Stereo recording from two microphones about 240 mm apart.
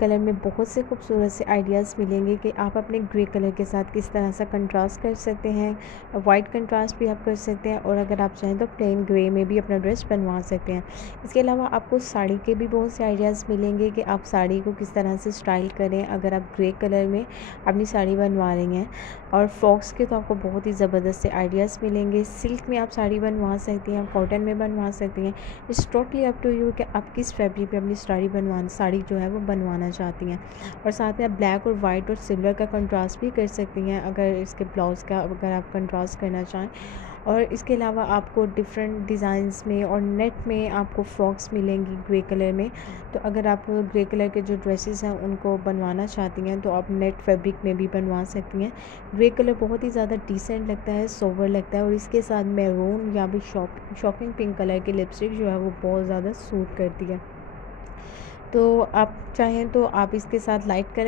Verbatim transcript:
Colour में बहुत से खूबसूरत से आइडियाज़ मिलेंगे कि आप अपने ग्रे कलर के साथ किस तरह से कंट्रास्ट कर सकते हैं। वाइट कंट्रास्ट भी आप कर सकते हैं और अगर आप चाहें तो प्लेन ग्रे में भी अपना ड्रेस बनवा सकते हैं। इसके अलावा आपको साड़ी के भी बहुत से आइडियाज़ मिलेंगे कि आप साड़ी को किस तरह से स्टाइल करें अगर आप ग्रे कलर में अपनी साड़ी बनवा रही हैं। और फ्रॉक्स के तो आपको बहुत ही ज़बरदस्त से आइडियाज़ मिलेंगे। सिल्क में आप साड़ी बनवा सकती हैं, कॉटन में बनवा सकती हैं। It's totally up to you कि आप किस फैब्रिक पे अपनी साड़ी बनवा साड़ी जो है वो बनवाना चाहती हैं। और साथ में आप ब्लैक और वाइट और सिल्वर का कंट्रास्ट भी कर सकती हैं अगर इसके ब्लाउज़ का अगर आप कंट्रास्ट करना चाहें। और इसके अलावा आपको डिफरेंट डिज़ाइंस में और नेट में आपको फ्रॉक्स मिलेंगी ग्रे कलर में। तो अगर आप ग्रे कलर के जो ड्रेसेस हैं उनको बनवाना चाहती हैं तो आप नेट फैब्रिक में भी बनवा सकती हैं। ग्रे कलर बहुत ही ज़्यादा डिसेंट लगता है, सोबर लगता है और इसके साथ मैरून या भी शॉक शॉकिंग पिंक कलर की लिपस्टिक जो है वो बहुत ज़्यादा सूट करती है। तो आप चाहें तो आप इसके साथ लाइट कलर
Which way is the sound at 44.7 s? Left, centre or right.
Left.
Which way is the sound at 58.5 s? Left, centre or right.
Left.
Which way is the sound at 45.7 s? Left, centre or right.
Left.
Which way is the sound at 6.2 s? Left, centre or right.
Left.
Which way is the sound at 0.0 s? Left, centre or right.
Left.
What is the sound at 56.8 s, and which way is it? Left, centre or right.
Speech, left.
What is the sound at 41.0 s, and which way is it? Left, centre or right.
Speech, left.